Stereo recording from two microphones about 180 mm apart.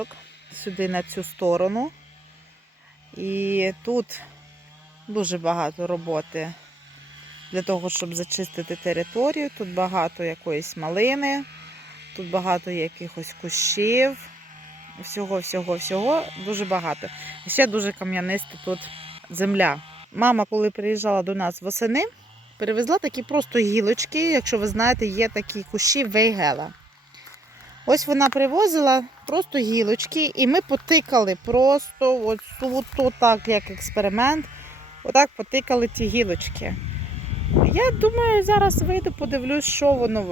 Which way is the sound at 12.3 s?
15° right (ahead or behind).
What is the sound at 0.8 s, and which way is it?
Speech, 10° right (ahead or behind).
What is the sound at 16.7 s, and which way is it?
Speech, 10° right (ahead or behind).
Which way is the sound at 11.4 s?
70° right (ahead or behind).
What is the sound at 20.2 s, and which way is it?
Speech, 10° right (ahead or behind).